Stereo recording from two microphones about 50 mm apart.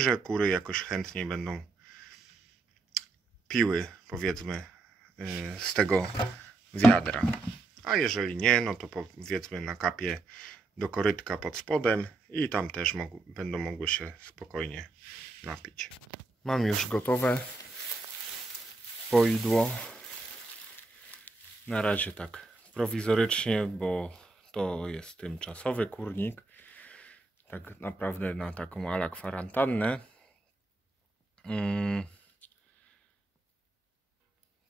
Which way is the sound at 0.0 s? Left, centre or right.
Centre.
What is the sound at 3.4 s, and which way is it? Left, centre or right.
Speech, centre.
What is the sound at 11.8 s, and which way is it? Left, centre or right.
Speech, left.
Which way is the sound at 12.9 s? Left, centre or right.
Centre.